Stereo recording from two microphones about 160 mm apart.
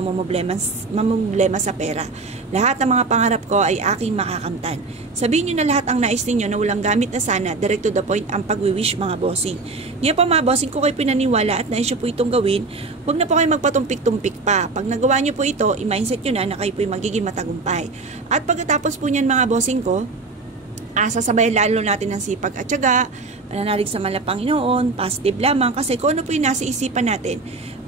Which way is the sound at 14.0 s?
45° right (ahead or behind).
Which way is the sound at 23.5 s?
40° right (ahead or behind).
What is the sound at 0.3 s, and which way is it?
A woman's voice, 40° right (ahead or behind).